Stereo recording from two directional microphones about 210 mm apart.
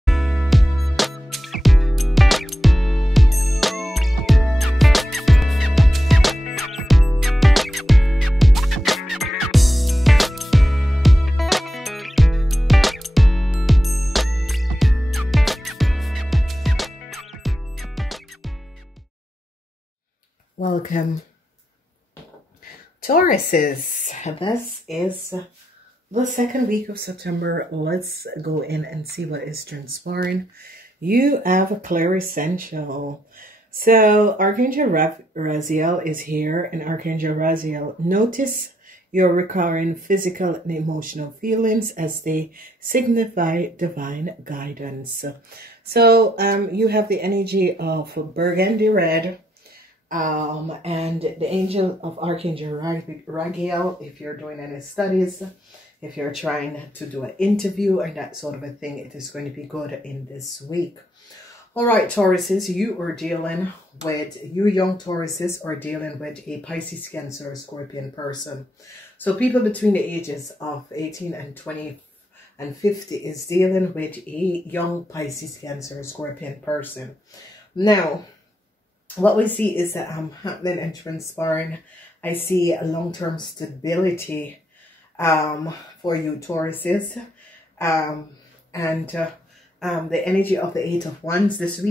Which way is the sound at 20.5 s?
40° left (ahead or behind).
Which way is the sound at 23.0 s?
40° left (ahead or behind).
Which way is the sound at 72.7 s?
15° left (ahead or behind).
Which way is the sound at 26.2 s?
40° right (ahead or behind).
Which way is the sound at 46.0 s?
50° right (ahead or behind).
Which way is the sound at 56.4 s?
Centre (ahead or behind).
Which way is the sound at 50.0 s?
40° right (ahead or behind).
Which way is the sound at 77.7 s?
20° left (ahead or behind).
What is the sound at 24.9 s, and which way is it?
Speech, centre (ahead or behind).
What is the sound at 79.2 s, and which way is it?
Speech, 5° left (ahead or behind).